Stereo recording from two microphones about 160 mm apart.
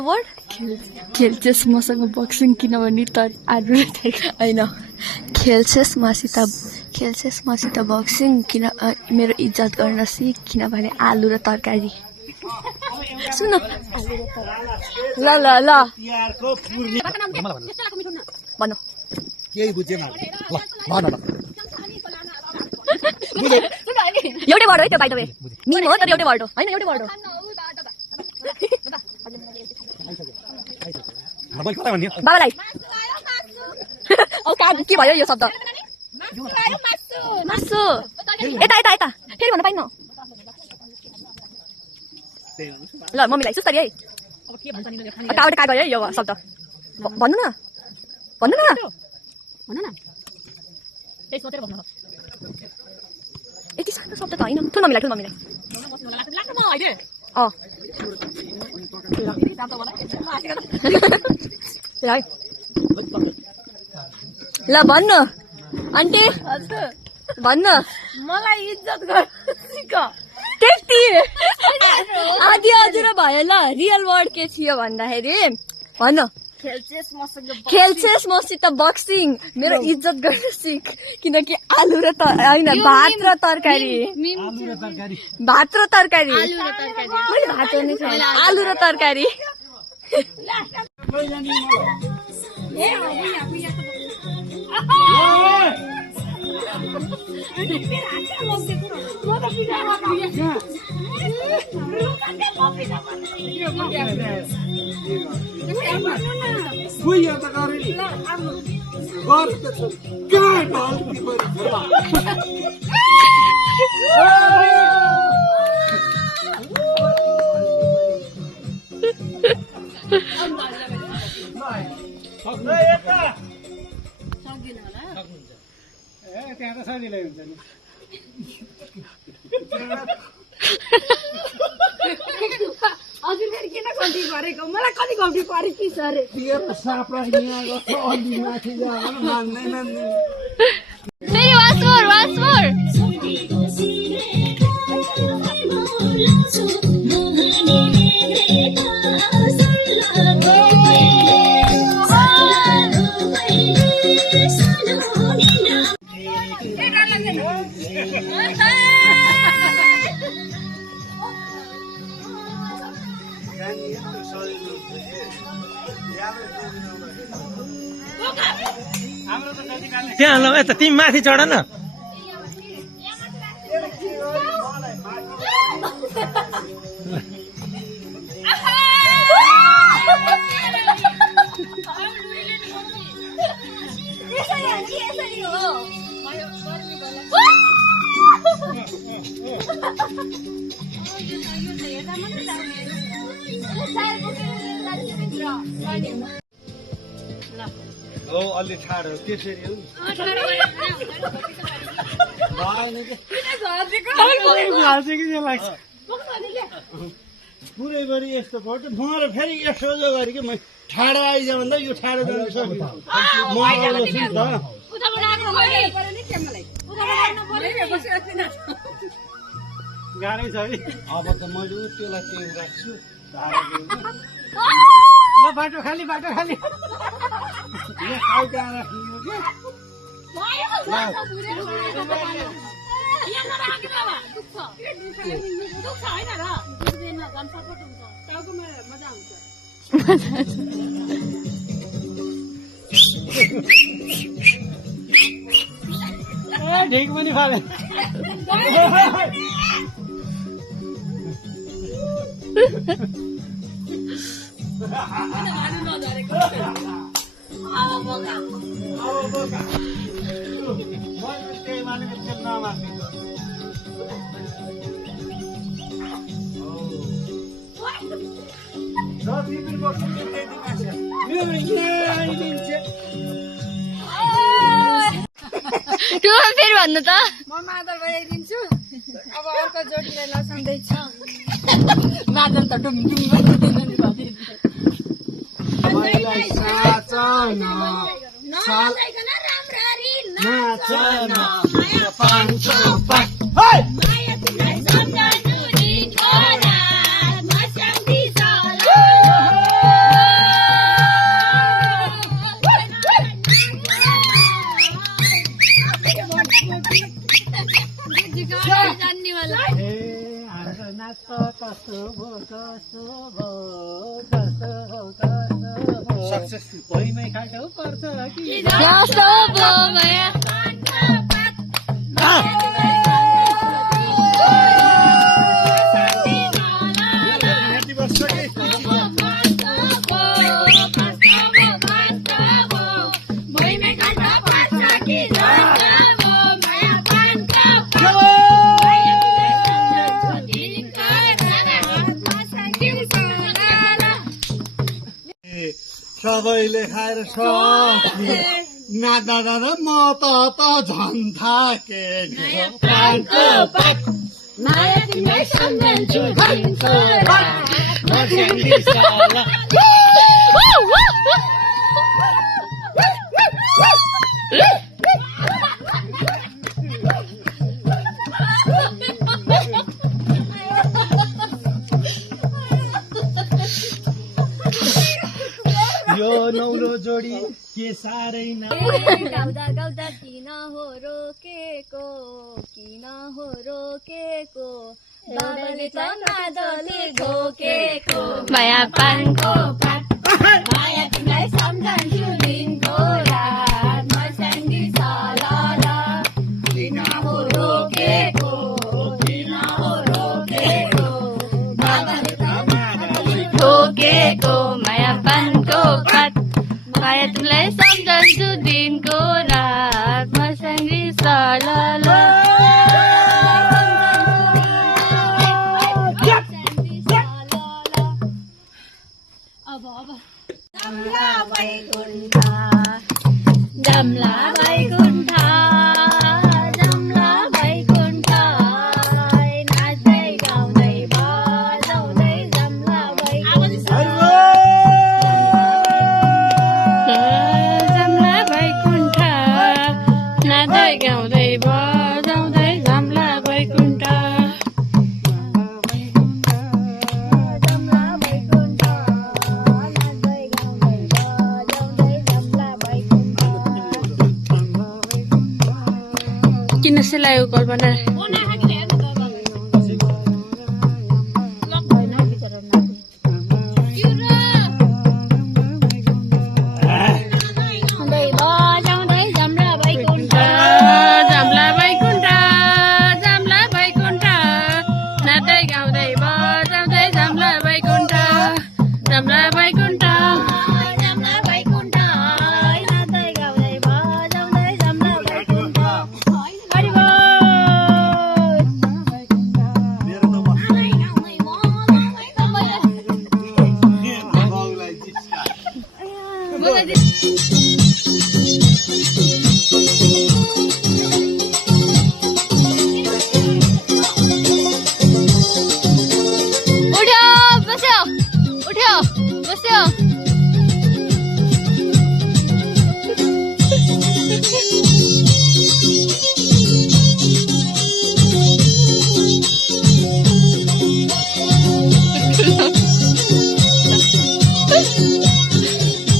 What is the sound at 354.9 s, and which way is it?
Music, 70° left (ahead or behind).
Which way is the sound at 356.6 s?
75° left (ahead or behind).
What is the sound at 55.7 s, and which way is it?
Speech, 55° left (ahead or behind).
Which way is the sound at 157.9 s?
65° left (ahead or behind).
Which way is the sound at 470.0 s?
45° right (ahead or behind).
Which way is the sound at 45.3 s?
15° left (ahead or behind).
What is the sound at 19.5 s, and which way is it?
Speech, 85° left.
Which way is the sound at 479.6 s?
10° left (ahead or behind).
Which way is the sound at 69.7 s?
5° left (ahead or behind).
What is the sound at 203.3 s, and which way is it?
A woman's voice, 10° right (ahead or behind).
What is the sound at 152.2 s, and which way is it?
Music, centre (ahead or behind).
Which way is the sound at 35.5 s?
55° left (ahead or behind).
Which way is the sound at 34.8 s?
15° left (ahead or behind).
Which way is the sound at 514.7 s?
30° right (ahead or behind).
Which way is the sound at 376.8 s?
90° left.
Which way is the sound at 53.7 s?
15° left (ahead or behind).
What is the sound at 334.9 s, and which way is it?
Music, 90° left.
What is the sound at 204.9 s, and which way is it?
Speech, 20° left (ahead or behind).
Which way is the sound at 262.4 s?
10° right (ahead or behind).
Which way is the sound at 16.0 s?
75° left (ahead or behind).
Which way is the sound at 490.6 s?
75° left (ahead or behind).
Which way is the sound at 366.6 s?
60° left (ahead or behind).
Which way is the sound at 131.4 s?
40° left (ahead or behind).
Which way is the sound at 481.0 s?
35° right (ahead or behind).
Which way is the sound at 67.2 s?
15° left (ahead or behind).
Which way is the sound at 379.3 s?
Centre (ahead or behind).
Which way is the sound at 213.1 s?
10° left (ahead or behind).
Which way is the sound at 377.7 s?
75° left (ahead or behind).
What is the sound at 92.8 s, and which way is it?
Speech, 80° left.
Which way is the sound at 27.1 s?
70° right (ahead or behind).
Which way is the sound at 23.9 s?
50° left (ahead or behind).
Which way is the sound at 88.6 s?
15° left (ahead or behind).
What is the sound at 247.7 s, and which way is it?
Snicker, 50° left (ahead or behind).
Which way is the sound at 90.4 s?
45° left (ahead or behind).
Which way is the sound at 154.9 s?
15° right (ahead or behind).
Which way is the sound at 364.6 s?
75° left (ahead or behind).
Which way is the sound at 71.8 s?
40° left (ahead or behind).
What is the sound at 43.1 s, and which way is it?
A woman's voice, 10° left (ahead or behind).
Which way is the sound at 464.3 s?
90° left.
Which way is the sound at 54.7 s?
10° left (ahead or behind).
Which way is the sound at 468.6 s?
30° right (ahead or behind).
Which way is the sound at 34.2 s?
15° left (ahead or behind).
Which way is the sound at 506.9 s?
Centre (ahead or behind).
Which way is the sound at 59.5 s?
20° left (ahead or behind).